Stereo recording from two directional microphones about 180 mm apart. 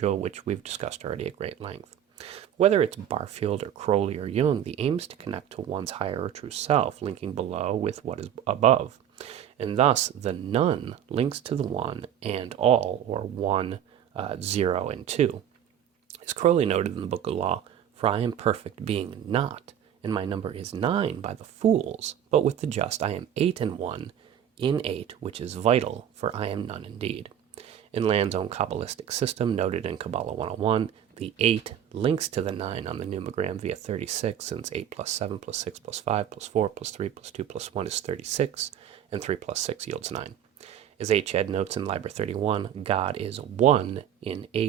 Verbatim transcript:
which we've discussed already at great length. Whether it's Barfield or Crowley or Jung, the aim is to connect to one's higher or true self, linking below with what is above. And thus, the none links to the one and all, or one, uh, zero, and two. As Crowley noted in the Book of Law, "For I am perfect, being not, and my number is nine by the fools, but with the just I am eight and one, in eight, which is vital, for I am none indeed." In Land's own Kabbalistic system, noted in Kabbalah one oh one, the eight links to the nine on the numogram via thirty-six, since eight plus seven plus six plus five plus four plus three plus two plus one is thirty-six, and three plus six yields nine. As H. Ed notes in Liber thirty-one, God is one in eight.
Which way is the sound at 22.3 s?
40° right (ahead or behind).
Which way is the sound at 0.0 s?
40° right (ahead or behind).